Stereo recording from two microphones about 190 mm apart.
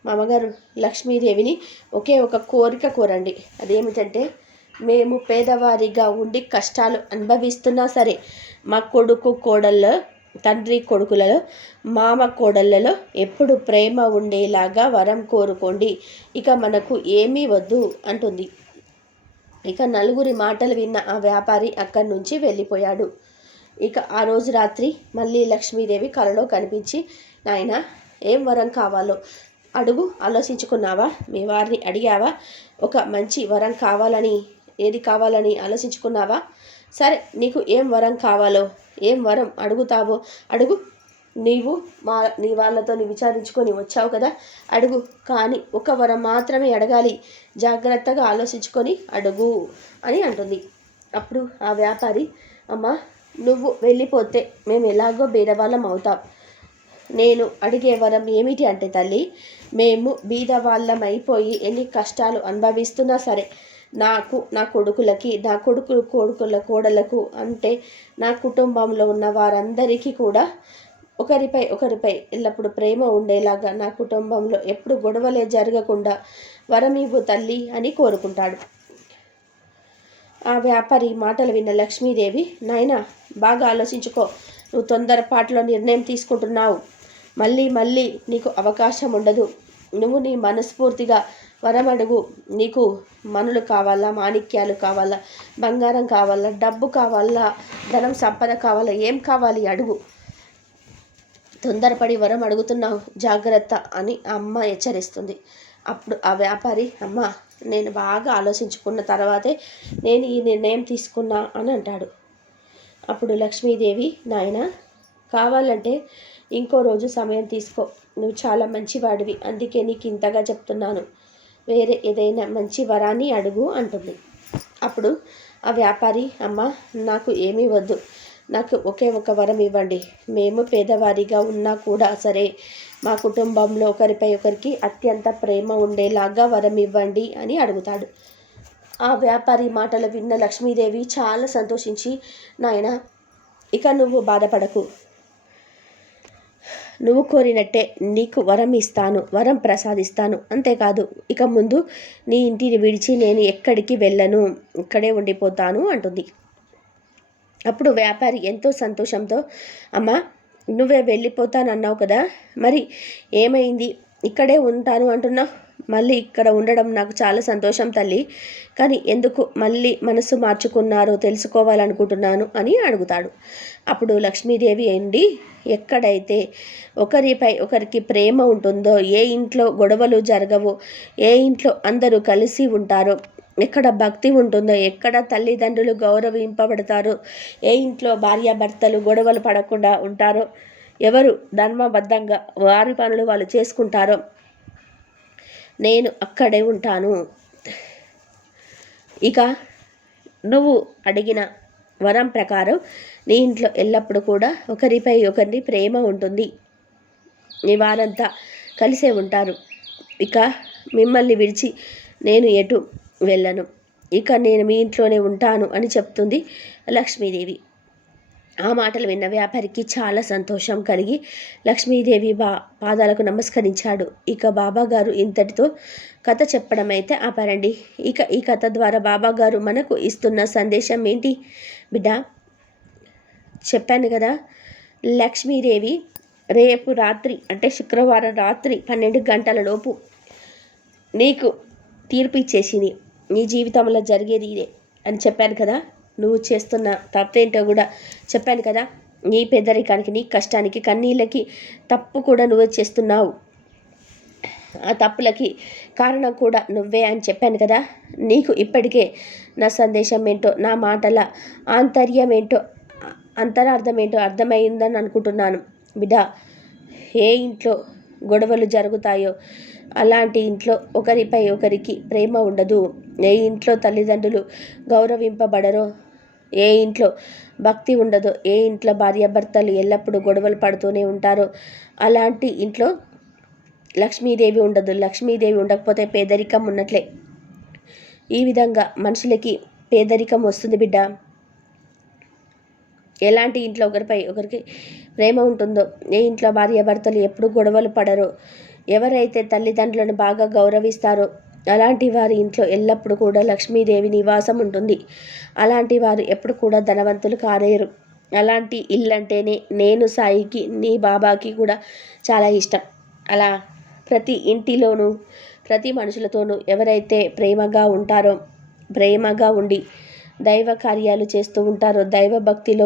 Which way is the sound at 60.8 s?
25° left (ahead or behind).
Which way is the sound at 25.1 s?
70° left (ahead or behind).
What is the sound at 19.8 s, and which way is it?
A woman's voice, 75° left (ahead or behind).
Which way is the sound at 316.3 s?
30° left (ahead or behind).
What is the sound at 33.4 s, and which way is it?
Speech, 30° left (ahead or behind).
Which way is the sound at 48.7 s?
30° left (ahead or behind).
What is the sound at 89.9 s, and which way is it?
A woman's voice, 25° left (ahead or behind).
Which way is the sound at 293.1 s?
15° left (ahead or behind).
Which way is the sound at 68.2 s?
70° left (ahead or behind).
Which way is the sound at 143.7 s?
25° left (ahead or behind).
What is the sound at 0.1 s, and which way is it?
A woman's voice, 65° left (ahead or behind).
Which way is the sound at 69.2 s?
25° left (ahead or behind).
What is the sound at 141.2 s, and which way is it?
A woman's voice, 45° left (ahead or behind).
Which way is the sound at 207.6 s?
15° left (ahead or behind).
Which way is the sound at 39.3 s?
25° left (ahead or behind).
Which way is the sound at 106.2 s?
65° left (ahead or behind).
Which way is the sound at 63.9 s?
45° left (ahead or behind).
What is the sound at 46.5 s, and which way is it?
Speech, 70° left (ahead or behind).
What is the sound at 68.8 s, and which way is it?
Speech, 25° left (ahead or behind).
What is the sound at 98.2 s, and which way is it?
A woman's voice, 65° left (ahead or behind).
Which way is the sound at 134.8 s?
60° left (ahead or behind).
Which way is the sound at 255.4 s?
15° left (ahead or behind).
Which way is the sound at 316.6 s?
15° left (ahead or behind).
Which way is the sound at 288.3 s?
15° left (ahead or behind).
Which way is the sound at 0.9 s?
25° left (ahead or behind).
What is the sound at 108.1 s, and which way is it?
A woman's voice, 65° left (ahead or behind).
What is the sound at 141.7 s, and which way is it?
Speech, 30° left (ahead or behind).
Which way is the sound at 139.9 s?
65° left (ahead or behind).